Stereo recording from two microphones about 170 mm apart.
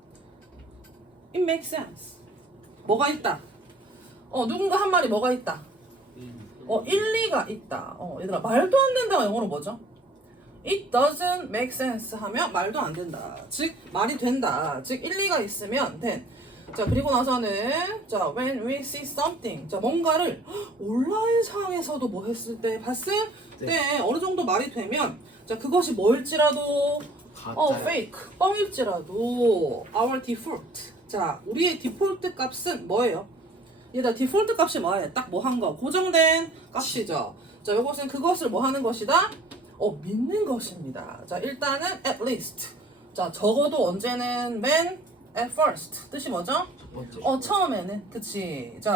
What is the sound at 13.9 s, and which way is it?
Speech, 30° right (ahead or behind).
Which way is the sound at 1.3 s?
35° right (ahead or behind).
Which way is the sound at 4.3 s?
10° right (ahead or behind).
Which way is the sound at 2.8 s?
35° right (ahead or behind).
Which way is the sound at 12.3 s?
30° right (ahead or behind).